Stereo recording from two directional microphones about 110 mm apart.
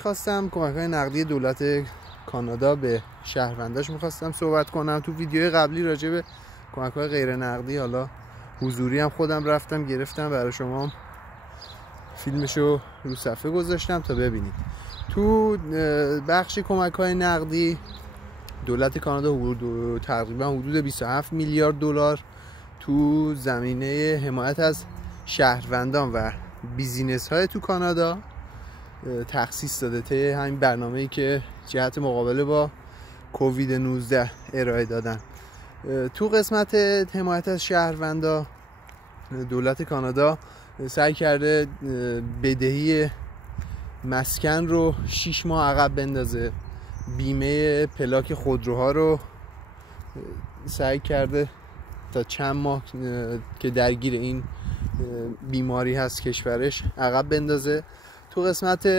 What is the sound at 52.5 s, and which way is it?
Speech, 50° left (ahead or behind).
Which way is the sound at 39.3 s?
35° left (ahead or behind).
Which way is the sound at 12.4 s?
40° left (ahead or behind).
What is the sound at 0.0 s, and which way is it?
Speech, 30° left (ahead or behind).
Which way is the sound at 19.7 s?
40° left (ahead or behind).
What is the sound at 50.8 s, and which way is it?
Speech, 40° left (ahead or behind).